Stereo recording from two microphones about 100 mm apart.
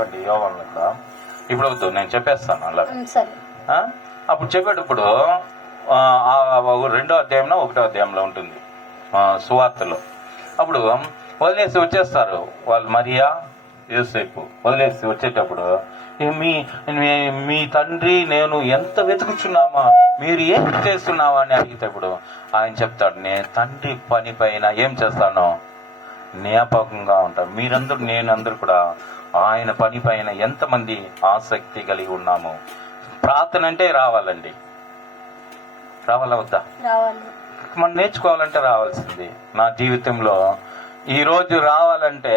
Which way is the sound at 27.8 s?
45° left (ahead or behind).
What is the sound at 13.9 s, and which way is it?
A man's voice, 35° left (ahead or behind).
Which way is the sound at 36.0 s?
40° left (ahead or behind).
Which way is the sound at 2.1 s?
40° left (ahead or behind).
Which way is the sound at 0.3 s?
30° left (ahead or behind).